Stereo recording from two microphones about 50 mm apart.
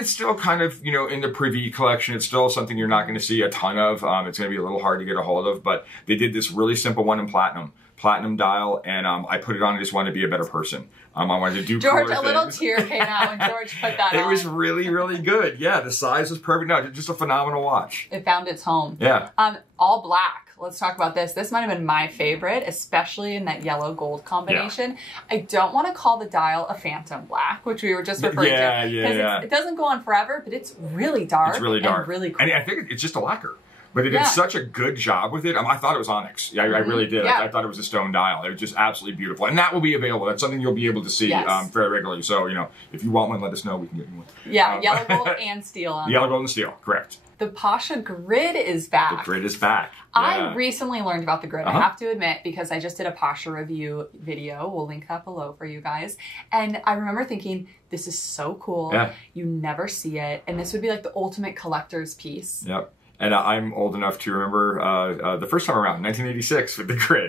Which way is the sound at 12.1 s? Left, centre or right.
Centre.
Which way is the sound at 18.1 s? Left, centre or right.
Centre.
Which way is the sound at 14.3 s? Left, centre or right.
Left.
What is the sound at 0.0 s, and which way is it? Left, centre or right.
Speech, left.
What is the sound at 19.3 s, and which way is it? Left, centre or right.
Speech, centre.